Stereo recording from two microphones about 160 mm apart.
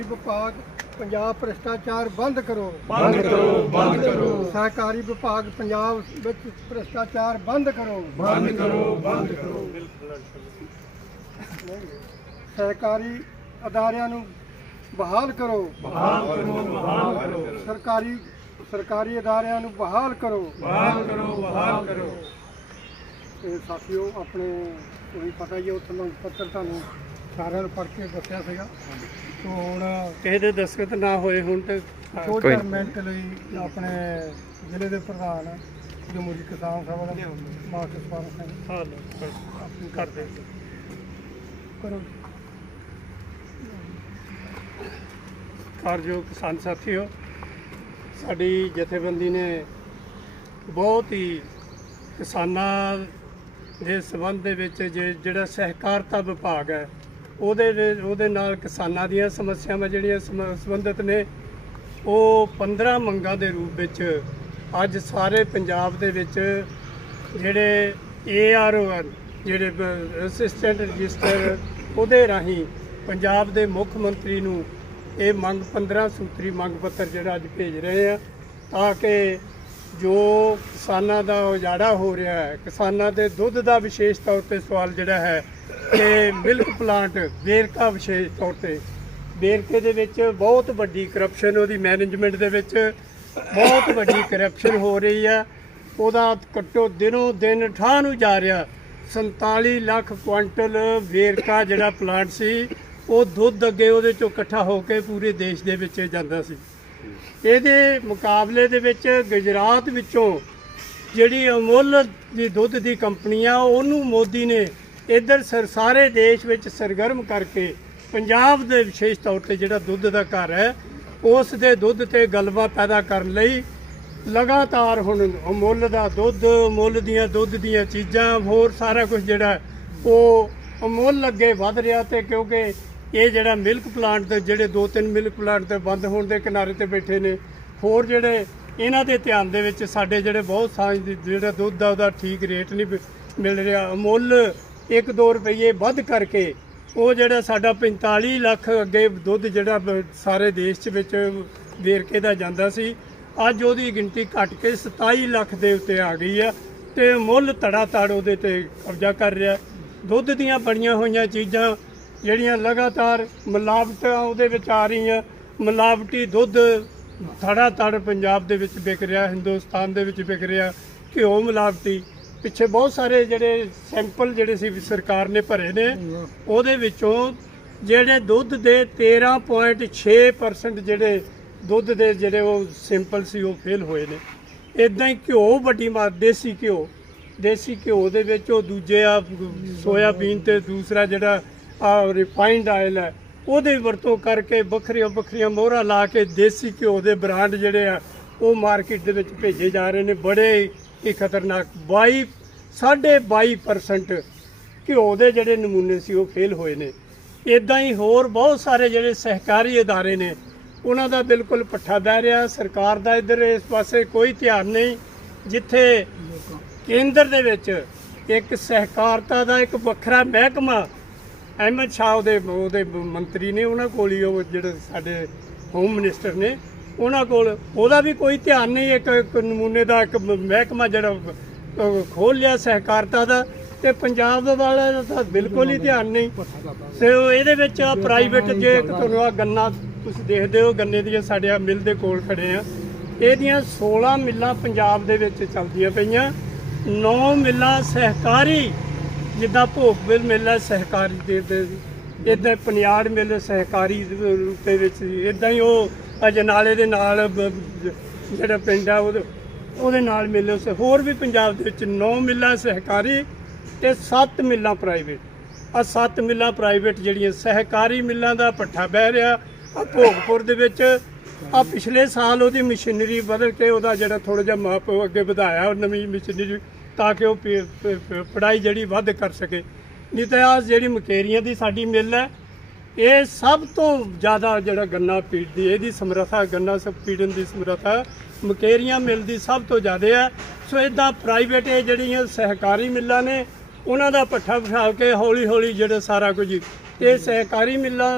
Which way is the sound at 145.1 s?
15° left (ahead or behind).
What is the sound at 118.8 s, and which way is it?
A man's voice, 30° left (ahead or behind).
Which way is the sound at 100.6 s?
20° left (ahead or behind).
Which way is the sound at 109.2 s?
15° left (ahead or behind).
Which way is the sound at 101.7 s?
30° left (ahead or behind).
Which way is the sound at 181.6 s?
10° left (ahead or behind).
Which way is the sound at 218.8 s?
15° left (ahead or behind).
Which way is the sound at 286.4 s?
10° left (ahead or behind).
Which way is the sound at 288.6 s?
35° left (ahead or behind).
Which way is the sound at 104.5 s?
15° left (ahead or behind).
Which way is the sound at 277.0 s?
10° left (ahead or behind).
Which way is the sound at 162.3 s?
10° left (ahead or behind).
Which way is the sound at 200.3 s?
10° left (ahead or behind).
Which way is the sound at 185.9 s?
10° left (ahead or behind).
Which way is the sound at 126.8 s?
40° left (ahead or behind).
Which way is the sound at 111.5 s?
25° left (ahead or behind).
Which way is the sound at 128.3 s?
10° left (ahead or behind).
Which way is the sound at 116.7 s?
20° left (ahead or behind).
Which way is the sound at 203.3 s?
15° left (ahead or behind).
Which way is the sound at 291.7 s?
40° left (ahead or behind).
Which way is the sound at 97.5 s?
35° left (ahead or behind).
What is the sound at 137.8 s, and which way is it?
Speech, 15° left (ahead or behind).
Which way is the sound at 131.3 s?
40° left (ahead or behind).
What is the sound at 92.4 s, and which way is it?
Speech, 35° left (ahead or behind).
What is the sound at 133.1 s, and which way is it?
Speech, 30° left (ahead or behind).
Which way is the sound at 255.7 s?
5° left (ahead or behind).